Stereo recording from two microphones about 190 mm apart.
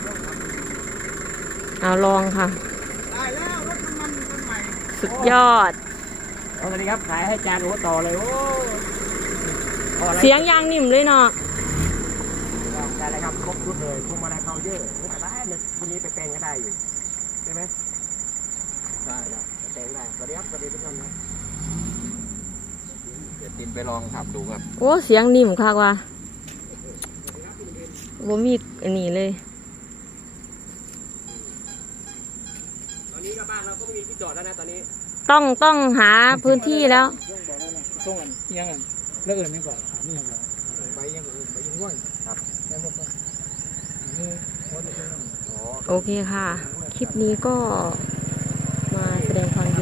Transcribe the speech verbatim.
เอาลองค่ะได้แล้วรถน้ำมันคันใหม่สุดยอดสวัสดีครับขายให้จานโอ้ต่อเลยโอ้เสียงยางนิ่มเลยเนาะได้เลยครับครบชุดเลยพวงมาลัยเขาเยอะไม่ได้เลยวันนี้ไปแต่งก็ได้อยู่ใช่ไหมได้แล้วไปแต่งได้สวัสดีครับสวัสดีทุกคนครับเดี๋ยวตินไปลองขับดูครับโอ้เสียงนิ่มค่ะว่ะบ่มีอันนี้เลยตอนนี้ก็บ้านเราก็ไม่มีที่จอดแล้วนะตอนนี้ต้องต้องหาพื้นที่แล้วส่งกันยังกันแล้วเอิญนี่ก่อนนี่ยังไปยังไปยังว่างครับโอเคค่ะคลิปนี้ก็มาแสดงความ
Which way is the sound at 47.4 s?
20° left (ahead or behind).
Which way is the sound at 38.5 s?
60° left (ahead or behind).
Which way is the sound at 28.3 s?
5° right (ahead or behind).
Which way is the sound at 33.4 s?
60° right (ahead or behind).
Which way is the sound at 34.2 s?
60° right (ahead or behind).